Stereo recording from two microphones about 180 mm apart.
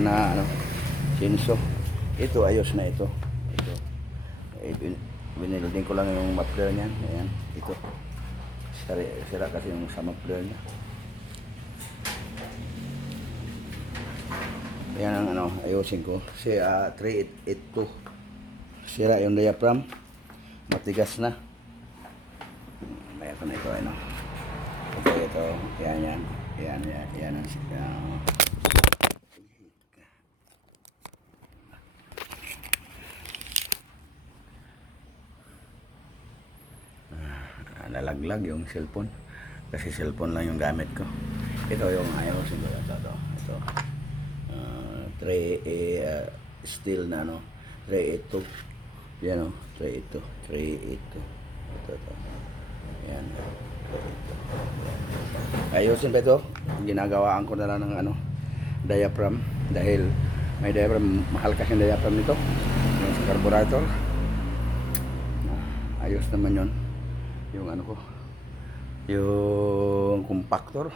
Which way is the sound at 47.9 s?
25° right (ahead or behind).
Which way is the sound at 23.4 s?
10° right (ahead or behind).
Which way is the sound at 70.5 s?
5° right (ahead or behind).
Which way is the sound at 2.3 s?
25° right (ahead or behind).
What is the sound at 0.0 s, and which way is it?
Speech, centre (ahead or behind).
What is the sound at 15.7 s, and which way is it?
Speech, 50° right (ahead or behind).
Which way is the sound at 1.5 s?
10° left (ahead or behind).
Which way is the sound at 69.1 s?
5° right (ahead or behind).